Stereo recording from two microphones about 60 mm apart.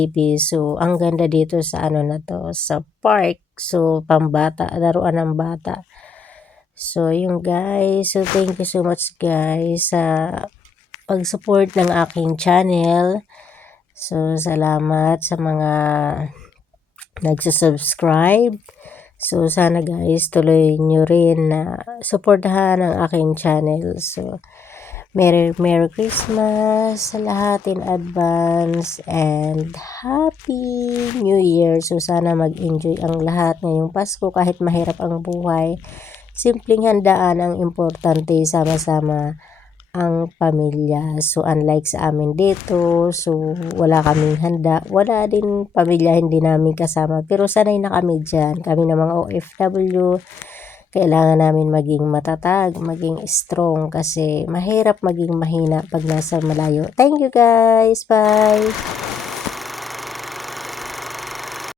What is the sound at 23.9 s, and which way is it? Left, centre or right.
Speech, left.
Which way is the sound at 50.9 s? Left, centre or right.
Left.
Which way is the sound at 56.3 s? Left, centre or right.
Left.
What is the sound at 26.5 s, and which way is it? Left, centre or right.
Speech, left.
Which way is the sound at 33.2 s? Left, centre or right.
Left.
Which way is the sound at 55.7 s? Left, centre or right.
Left.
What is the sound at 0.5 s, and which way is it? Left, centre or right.
Speech, centre.